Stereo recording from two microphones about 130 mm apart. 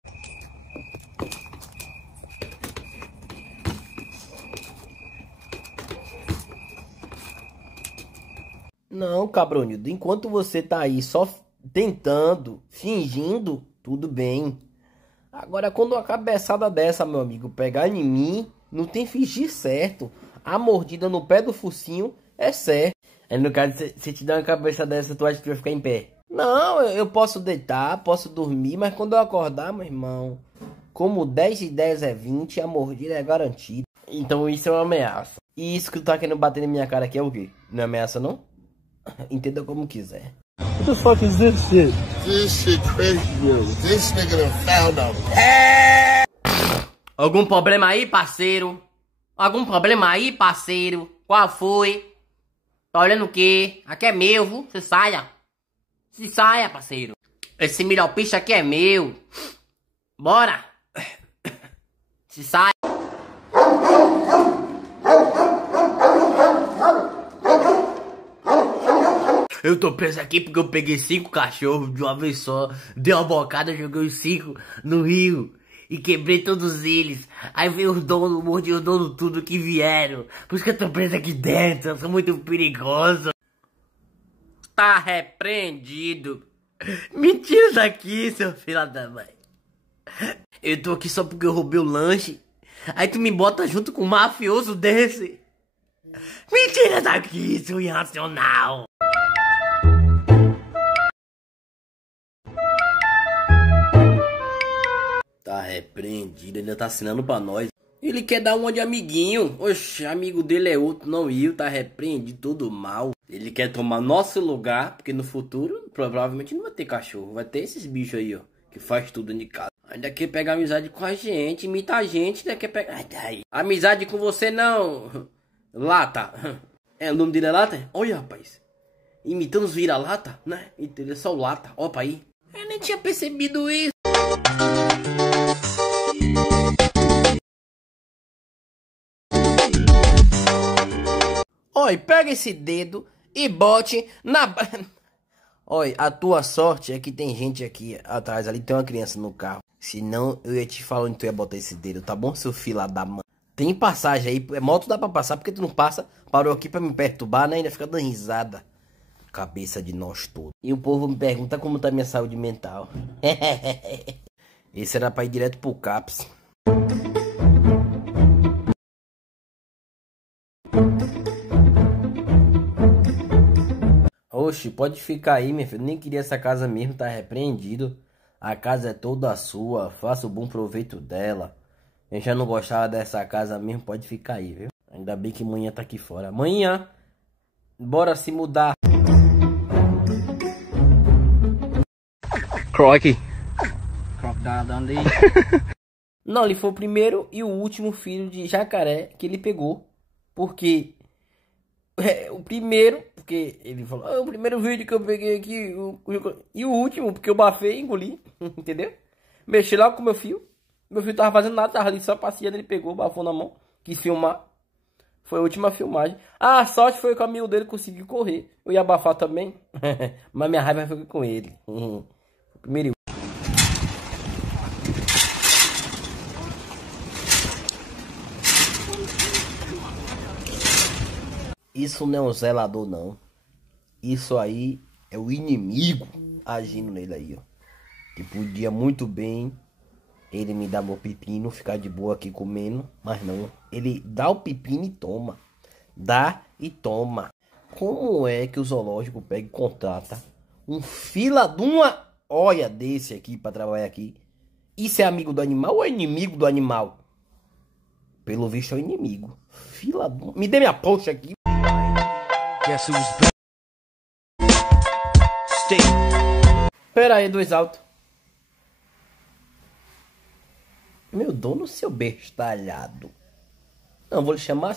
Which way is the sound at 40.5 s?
Centre (ahead or behind).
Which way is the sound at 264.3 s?
Centre (ahead or behind).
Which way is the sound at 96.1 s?
Centre (ahead or behind).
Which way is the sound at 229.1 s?
Centre (ahead or behind).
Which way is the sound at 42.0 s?
Centre (ahead or behind).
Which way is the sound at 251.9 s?
5° left (ahead or behind).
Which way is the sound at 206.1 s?
10° left (ahead or behind).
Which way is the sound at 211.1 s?
10° left (ahead or behind).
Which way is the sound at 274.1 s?
Centre (ahead or behind).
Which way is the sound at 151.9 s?
Centre (ahead or behind).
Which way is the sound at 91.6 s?
Centre (ahead or behind).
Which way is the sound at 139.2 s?
Centre (ahead or behind).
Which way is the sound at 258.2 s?
10° left (ahead or behind).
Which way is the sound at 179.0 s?
10° left (ahead or behind).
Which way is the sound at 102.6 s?
Centre (ahead or behind).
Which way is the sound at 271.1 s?
Centre (ahead or behind).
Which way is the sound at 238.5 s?
Centre (ahead or behind).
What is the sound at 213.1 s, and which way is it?
Speech, 5° right (ahead or behind).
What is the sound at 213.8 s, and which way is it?
Speech, 10° left (ahead or behind).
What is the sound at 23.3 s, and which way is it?
Speech, 10° left (ahead or behind).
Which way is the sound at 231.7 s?
Centre (ahead or behind).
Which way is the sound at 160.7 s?
Centre (ahead or behind).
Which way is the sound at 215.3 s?
10° left (ahead or behind).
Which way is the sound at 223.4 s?
Centre (ahead or behind).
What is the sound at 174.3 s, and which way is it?
Speech, centre (ahead or behind).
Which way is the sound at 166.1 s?
Centre (ahead or behind).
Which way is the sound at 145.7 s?
Centre (ahead or behind).